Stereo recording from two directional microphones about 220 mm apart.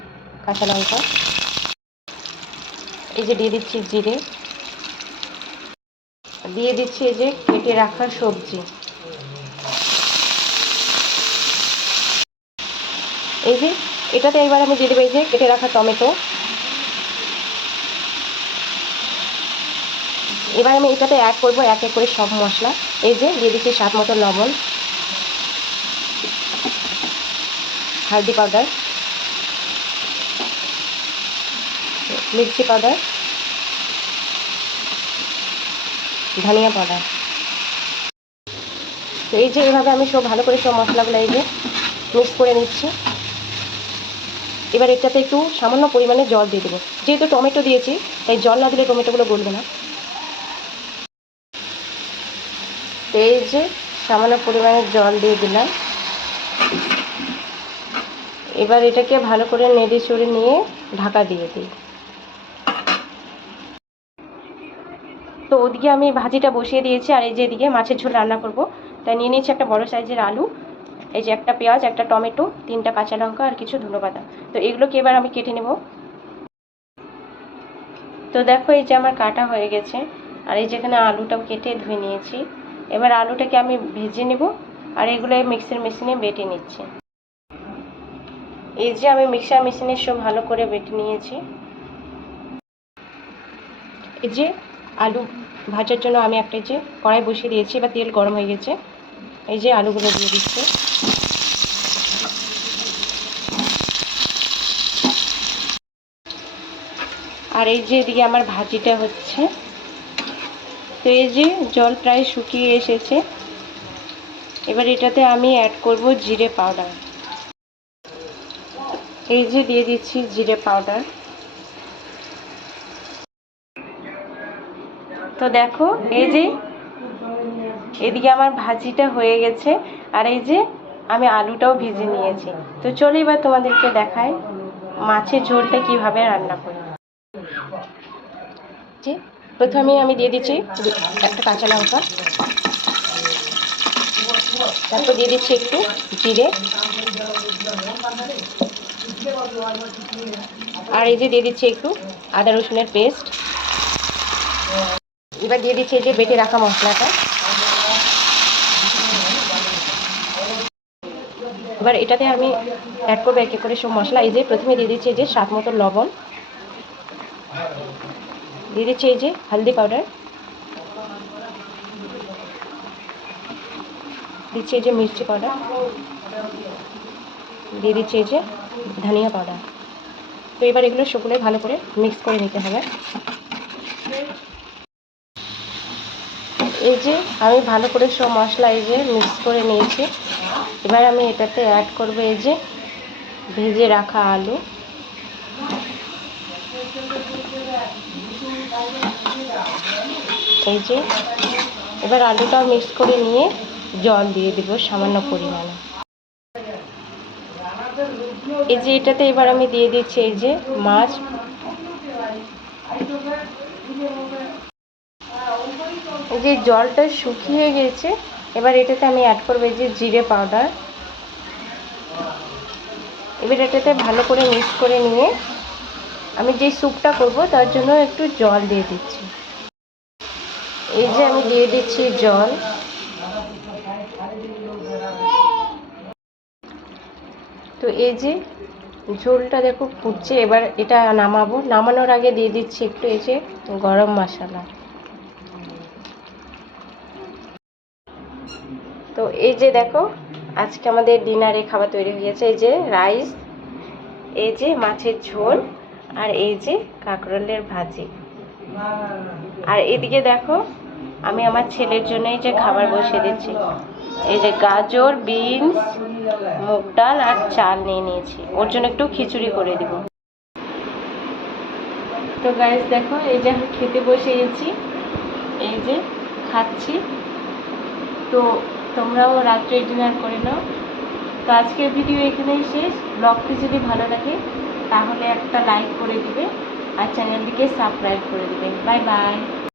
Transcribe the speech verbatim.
কাঁচা লঙ্কা, এই যে দিয়ে দিচ্ছি জিরে, দিয়ে দিচ্ছি এই যে কেটে রাখা সবজি। এই যে এটাতে এবার আমি দিয়ে দেবো এই যে কেটে রাখা টমেটো। এবার আমি এটাতে অ্যাড করবো এক এক করে সব মশলা। এই যে দিয়ে দিচ্ছি স্বাদ মতো লবণ, হলদি পাউডার, মির্চি পাউডার, ধনিয়া পাউডার। তো এই যে এভাবে আমি সব ভালো করে সব মশলাগুলো এই যে মিক্স করে নিচ্ছি। এবার এটাতে একটু সামান্য পরিমাণে জল দিয়ে দেবো, যেহেতু টমেটো দিয়েছি তাই জল না দিলে টমেটোগুলো গলবে না। তো এই যে সামান্য পরিমাণে জল দিয়ে দিলাম। এবার এটাকে ভালো করে নেড়ে চড়ে নিয়ে ঢাকা দিয়ে দিই। তো ওদিকে আমি ভাজিটা বসিয়ে দিয়েছি, আর এই যে এদিকে মাছের ঝোল রান্না করব। তাই নিয়ে নিয়েছি একটা বড় সাইজের আলু, এই যে একটা পেঁয়াজ, একটা টমেটো, তিনটা কাঁচা লঙ্কা আর কিছু ধনে পাতা। তো এগুলোকে এবার আমি কেটে নেব। তো দেখো এই যে আমার কাটা হয়ে গেছে, আর এই যেখানে আলুটাও কেটে ধুয়ে নিয়েছি। এবার আলুটাকে আমি ভেজে নেব, আর এগুলো মিক্সার মেশিনে বেটে নিচ্ছি। এই যে আমি মিক্সার মেশিনে সব ভালো করে বেটে নিয়েছি। এই যে আলু ভাজার জন্য আমি একটা যে কড়াই বসিয়ে দিয়েছি, এবার তেল গরম হয়ে গেছে। এই যে আলুগুলো দিয়ে দিচ্ছি। আর এই যে এদিকে আমার ভাজিটা হচ্ছে। তো এই যে জল প্রায় শুকিয়ে এসেছে। এবার এটাতে আমি অ্যাড করব জিরে পাউডার। এই যে দিয়ে দিচ্ছি জিরে পাউডার। তো দেখো এই যে এদিকে আমার ভাজিটা হয়ে গেছে, আর এই যে আমি আলুটাও ভেজে নিয়েছি। তো চলো এবার তোমাদেরকে দেখাই মাছের ঝোলটা কিভাবে রান্না করি। যে প্রথমে আমি দিয়ে দিচ্ছি একটা কাঁচা লঙ্কা, তারপর দিয়ে দিচ্ছি একটু জিরে, আর এই যে দিয়ে দিচ্ছি একটু আদা রসুনের পেস্ট। এবার দিয়ে দিচ্ছি এই যে বেটে রাখা মশলাটা। এবার এটাতে আমি অ্যাড করবো এক এক করে সব মশলা। এই যে প্রথমে দিয়ে দিচ্ছি এই যে স্বাদ মতো লবণ, দিয়ে দিচ্ছি এই যে হলদি পাউডার, দিচ্ছি এই যে মির্চি পাউডার, দিয়ে দিচ্ছি এই যে ধনিয়া পাউডার। তো এবার এগুলো সবগুলোই ভালো করে মিক্স করে নিতে হবে। এই যে আমি ভালো করে সব মশলা এই যে মিক্স করে নিয়েছি। এবার আমি এটাতে অ্যাড করব এই যে ভেজে রাখা আলু, এই যে এবার আলুটাও মিক্স করে নিয়ে জল দিয়ে দেব সামান্য পরিমাণে। এই যে এটাতে এবার আমি দিয়ে দিচ্ছি এই যে মাছ। এই যে জলটা শুকিয়ে গেছে, এবার এটাতে আমি অ্যাড করবো এই যে জিরে পাউডার। এবার এটাতে ভালো করে মিক্স করে নিয়ে আমি যে স্যুপটা করব তার জন্য একটু জল দিয়ে দিচ্ছি। এই যে আমি দিয়ে দিচ্ছি জল। তো এই যে ঝোলটা দেখো ফুটছে, এবার এটা নামাবো। নামানোর আগে দিয়ে দিচ্ছি একটু এই যে গরম মশলা। তো এই যে দেখো আজকে আমাদের ডিনারে খাবার তৈরি হয়ে গেছে। এই যে রাইস, এই যে মাছের ঝোল, আর এই যে কাঁকরোলের ভাজি। আর এদিকে দেখো আমি আমার ছেলের জন্য এই যে খাবার বসিয়ে দিচ্ছি। এই যে গাজর, বিনস, মুগ ডাল আর চাল নিয়ে নিয়েছি, ওর জন্য একটু খিচুড়ি করে দিব। তো গাইস দেখো এই যে আমি খেতে বসে গেছি, এই যে খাচ্ছি। তো তোমরাও রাত্রে ডিনার করে নাও। তো আজকের ভিডিও এখানেই শেষ। ব্লগটি যদি ভালো লাগে তাহলে একটা লাইক করে দিবে আর চ্যানেলটিকে সাবস্ক্রাইব করে দিবে। Bye bye.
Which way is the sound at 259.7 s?
10° left (ahead or behind).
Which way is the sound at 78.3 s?
5° left (ahead or behind).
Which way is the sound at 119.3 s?
20° left (ahead or behind).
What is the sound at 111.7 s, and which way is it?
Speech, 25° left (ahead or behind).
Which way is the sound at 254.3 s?
10° left (ahead or behind).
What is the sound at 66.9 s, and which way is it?
A woman's voice, centre (ahead or behind).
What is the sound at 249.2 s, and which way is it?
A woman's voice, 15° left (ahead or behind).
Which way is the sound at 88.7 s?
5° left (ahead or behind).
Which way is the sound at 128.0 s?
5° left (ahead or behind).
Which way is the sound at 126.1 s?
5° left (ahead or behind).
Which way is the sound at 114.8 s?
30° left (ahead or behind).